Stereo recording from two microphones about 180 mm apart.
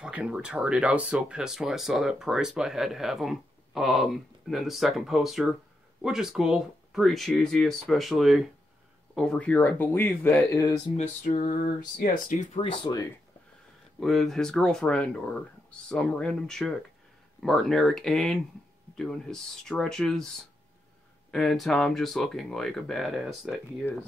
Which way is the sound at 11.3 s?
45° left (ahead or behind).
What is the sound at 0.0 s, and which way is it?
Speech, 5° right (ahead or behind).